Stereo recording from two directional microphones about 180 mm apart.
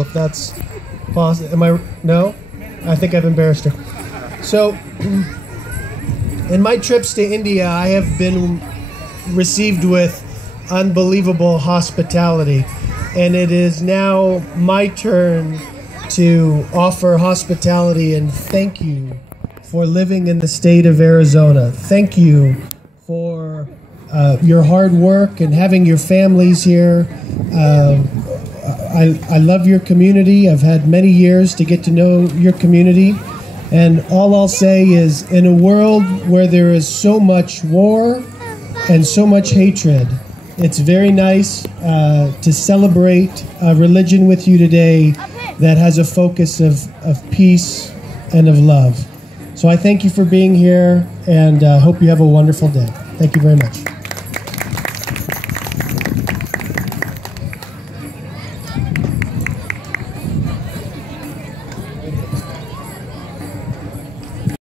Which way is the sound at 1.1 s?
15° right (ahead or behind).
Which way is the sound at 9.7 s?
5° left (ahead or behind).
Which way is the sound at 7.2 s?
55° left (ahead or behind).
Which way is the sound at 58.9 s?
65° right (ahead or behind).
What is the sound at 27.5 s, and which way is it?
Speech, 45° left (ahead or behind).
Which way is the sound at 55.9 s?
Centre (ahead or behind).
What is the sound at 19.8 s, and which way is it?
Speech, 50° right (ahead or behind).